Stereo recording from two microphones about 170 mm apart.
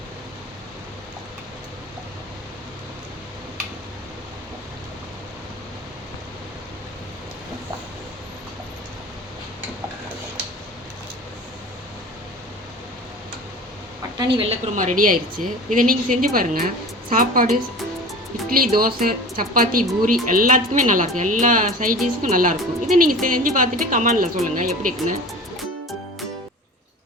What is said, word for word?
பட்டாணி வெள்ளைக்குருமா ரெடி ஆயிடுச்சு. இதை நீங்கள் செஞ்சு பாருங்கள். சாப்பாடு, இட்லி, தோசை, சப்பாத்தி, பூரி எல்லாத்துக்குமே நல்லாயிருக்கும். எல்லா சைட் டிஷ்க்கும் நல்லாயிருக்கும். இதை நீங்கள் செஞ்சு பார்த்துட்டு கமெண்டில் சொல்லுங்கள் எப்படி இருக்குன்னு.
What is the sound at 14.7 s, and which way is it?
A woman's voice, 50° right (ahead or behind).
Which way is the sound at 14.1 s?
30° right (ahead or behind).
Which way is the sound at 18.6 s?
60° right (ahead or behind).